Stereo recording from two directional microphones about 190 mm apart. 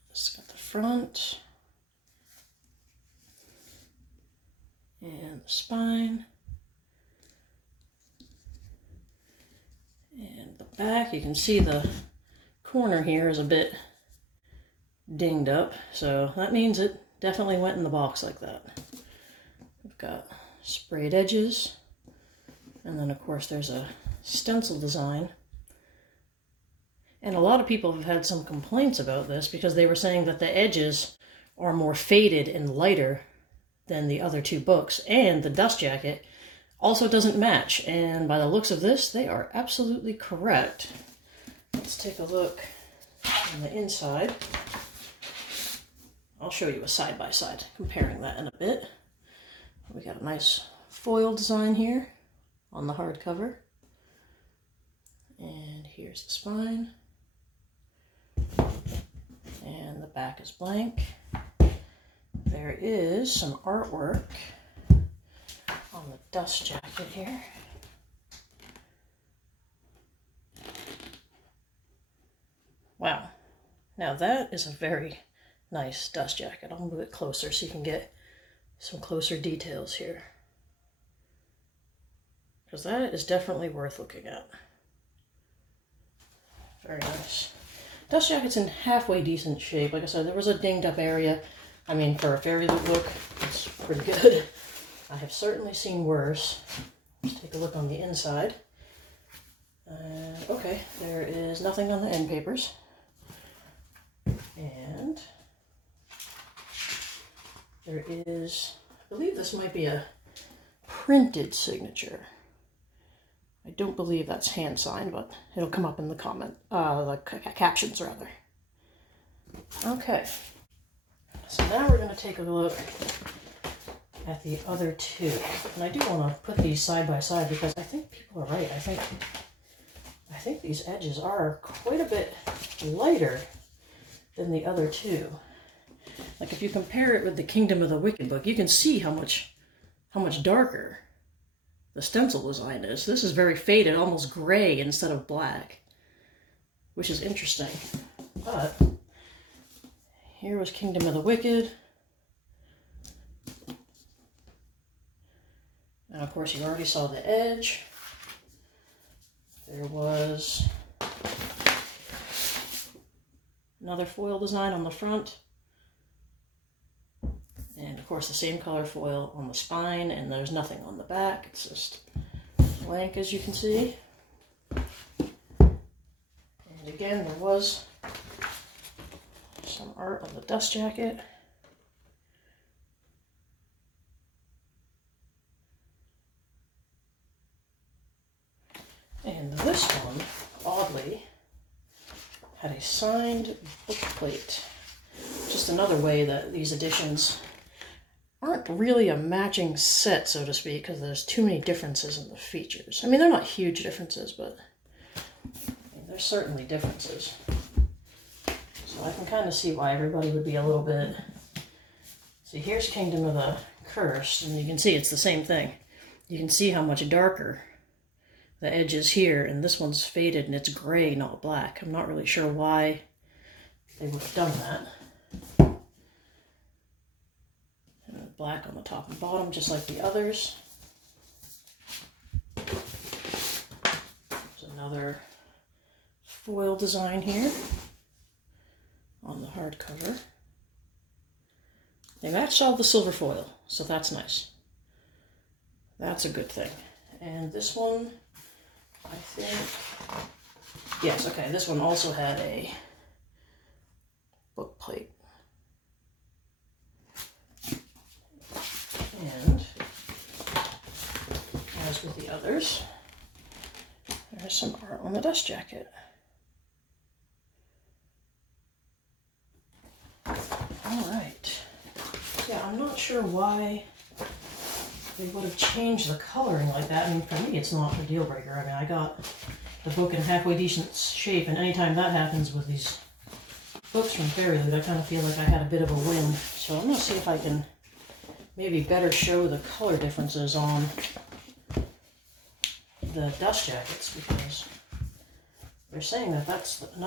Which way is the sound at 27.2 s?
40° right (ahead or behind).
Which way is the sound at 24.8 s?
40° right (ahead or behind).